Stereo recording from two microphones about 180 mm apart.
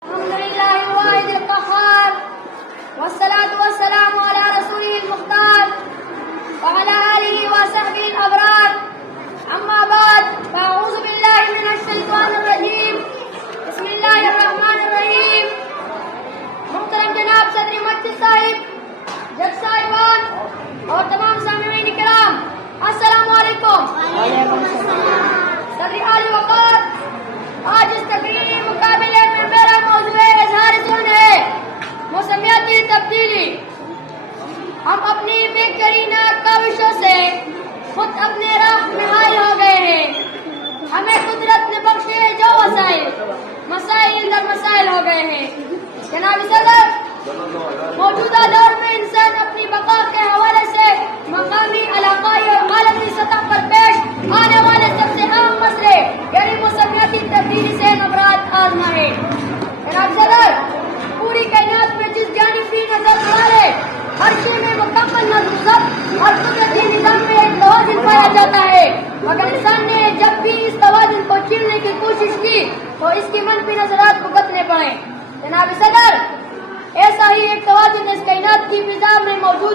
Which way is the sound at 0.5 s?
15° left (ahead or behind).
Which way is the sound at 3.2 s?
15° left (ahead or behind).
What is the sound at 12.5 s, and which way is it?
Child singing, 10° left (ahead or behind).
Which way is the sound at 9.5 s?
15° left (ahead or behind).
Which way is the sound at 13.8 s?
15° left (ahead or behind).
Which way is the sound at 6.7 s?
15° left (ahead or behind).